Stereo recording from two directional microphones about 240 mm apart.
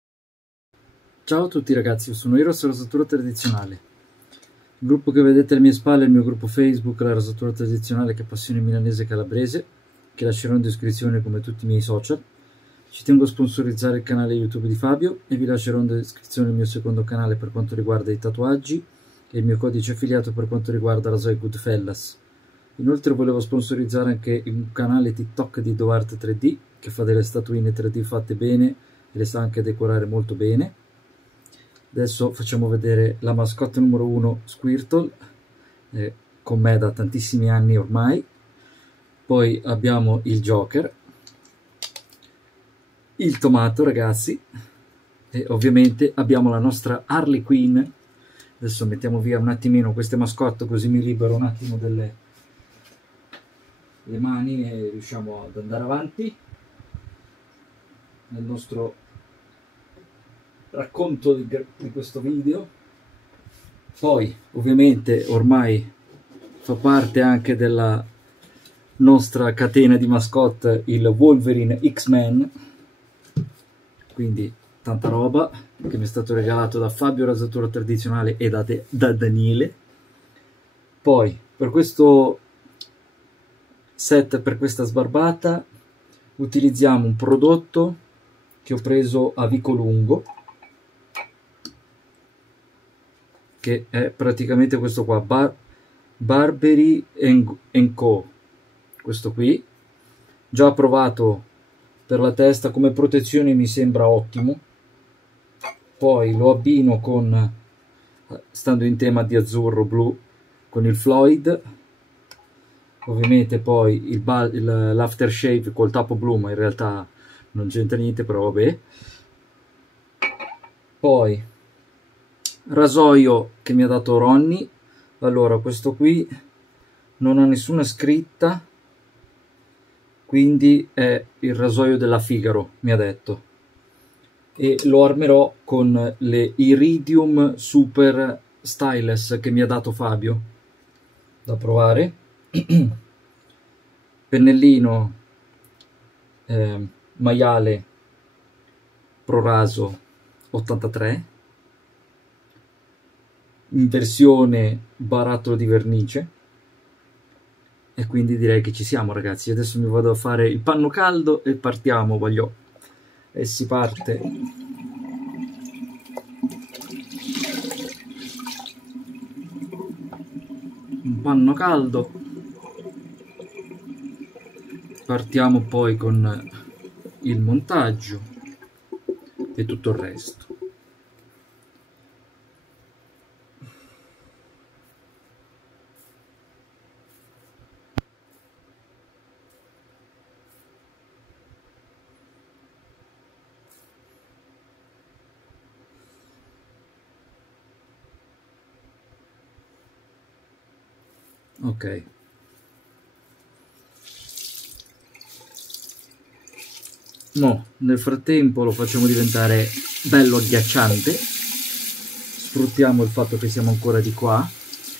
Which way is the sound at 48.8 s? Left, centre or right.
Centre.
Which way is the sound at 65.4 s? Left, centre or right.
Centre.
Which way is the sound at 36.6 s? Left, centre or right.
Centre.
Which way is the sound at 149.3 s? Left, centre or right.
Centre.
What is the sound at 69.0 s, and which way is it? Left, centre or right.
Speech, centre.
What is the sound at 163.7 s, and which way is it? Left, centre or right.
Speech, centre.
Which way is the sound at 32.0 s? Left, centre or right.
Centre.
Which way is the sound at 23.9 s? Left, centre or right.
Centre.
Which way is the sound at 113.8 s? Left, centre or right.
Centre.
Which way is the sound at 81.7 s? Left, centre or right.
Centre.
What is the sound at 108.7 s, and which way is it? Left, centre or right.
Speech, centre.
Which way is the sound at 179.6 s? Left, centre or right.
Centre.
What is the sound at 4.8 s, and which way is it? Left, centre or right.
Speech, centre.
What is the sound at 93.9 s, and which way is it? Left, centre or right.
Speech, centre.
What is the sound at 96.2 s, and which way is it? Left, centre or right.
Speech, centre.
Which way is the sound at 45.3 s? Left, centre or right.
Centre.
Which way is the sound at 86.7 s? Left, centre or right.
Centre.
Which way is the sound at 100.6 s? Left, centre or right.
Centre.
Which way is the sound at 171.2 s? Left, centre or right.
Centre.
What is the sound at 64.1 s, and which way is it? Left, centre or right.
Speech, right.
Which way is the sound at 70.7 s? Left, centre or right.
Centre.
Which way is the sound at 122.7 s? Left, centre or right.
Centre.